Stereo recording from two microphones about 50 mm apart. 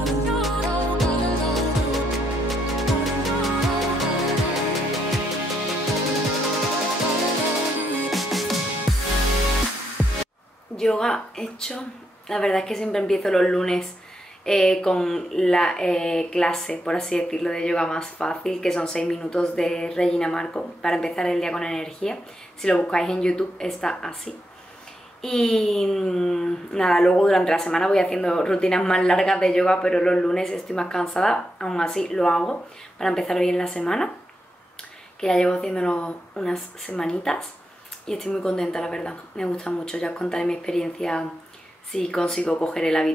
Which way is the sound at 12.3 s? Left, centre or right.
Centre.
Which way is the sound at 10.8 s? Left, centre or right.
Centre.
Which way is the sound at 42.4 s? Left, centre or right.
Left.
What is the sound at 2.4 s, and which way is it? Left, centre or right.
Music, centre.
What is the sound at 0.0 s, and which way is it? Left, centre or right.
Music, centre.